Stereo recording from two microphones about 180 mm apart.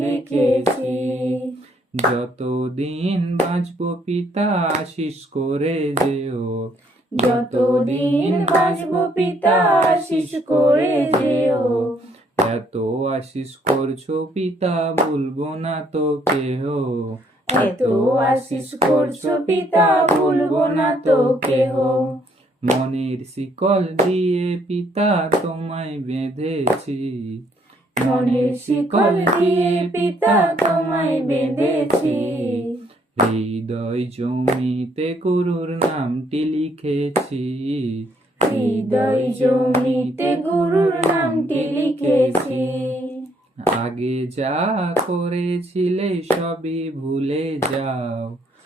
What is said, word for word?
রেখেছি। যতদিন বাঁচবো পিতা আশিস করে যেও, যতদিন বাঁচবো পিতা আশিস করে যেও। এত আশিস করছো পিতা ভুলবো না তো কেহ, এত আশিস করছো পিতা ভুলবো না তো কেহ। মনের শিকল দিয়ে পিতা তোমায় বেঁধেছি, মনের শিকল দিয়ে পিতা তোমায় বেঁধেছি। হৃদয় জমিতে গুরুর নামটি লিখেছি, হৃদয় জমিতে গুরুর নামটি লিখেছি। আগে যা করেছিলে সবই ভুলে যাও,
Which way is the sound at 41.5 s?
10° left (ahead or behind).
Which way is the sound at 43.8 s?
35° right (ahead or behind).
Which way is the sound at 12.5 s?
35° right (ahead or behind).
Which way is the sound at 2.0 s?
35° right (ahead or behind).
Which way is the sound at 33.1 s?
35° right (ahead or behind).